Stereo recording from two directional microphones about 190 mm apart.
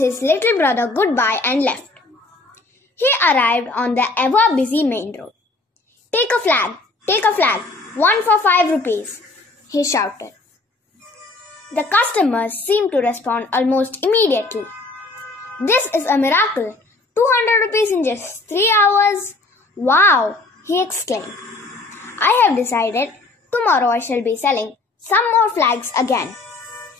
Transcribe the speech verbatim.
his little brother goodbye and left. He arrived on the ever-busy main road. "Take a flag, take a flag, one for five rupees," he shouted. The customers seemed to respond almost immediately. "This is a miracle, two hundred rupees in just three hours. Wow," he exclaimed. "I have decided tomorrow I shall be selling some more flags again."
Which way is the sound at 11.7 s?
10° left (ahead or behind).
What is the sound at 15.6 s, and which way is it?
A woman's voice, 10° left (ahead or behind).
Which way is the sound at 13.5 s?
10° left (ahead or behind).